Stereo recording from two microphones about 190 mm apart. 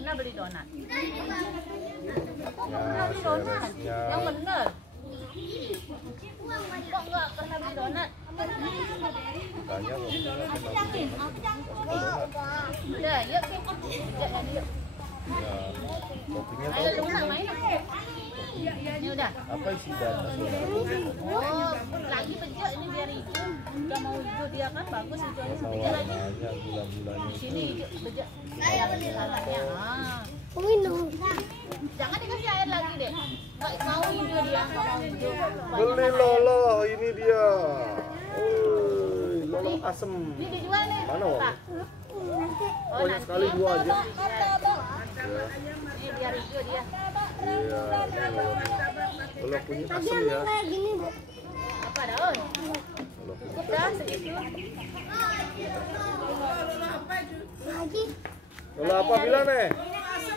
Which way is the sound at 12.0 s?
20° left (ahead or behind).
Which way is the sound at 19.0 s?
15° right (ahead or behind).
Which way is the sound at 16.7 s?
15° right (ahead or behind).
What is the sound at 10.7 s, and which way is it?
Speech, 35° right (ahead or behind).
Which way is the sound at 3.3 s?
10° right (ahead or behind).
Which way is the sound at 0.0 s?
15° right (ahead or behind).